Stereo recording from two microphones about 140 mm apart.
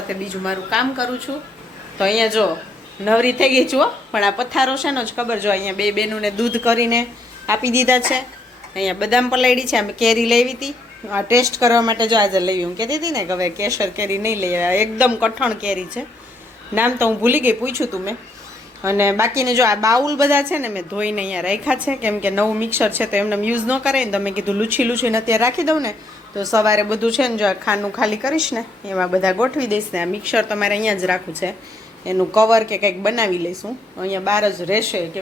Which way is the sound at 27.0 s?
5° right (ahead or behind).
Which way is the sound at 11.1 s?
20° right (ahead or behind).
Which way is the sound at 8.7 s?
Centre (ahead or behind).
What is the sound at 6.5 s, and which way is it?
A woman's voice, 20° right (ahead or behind).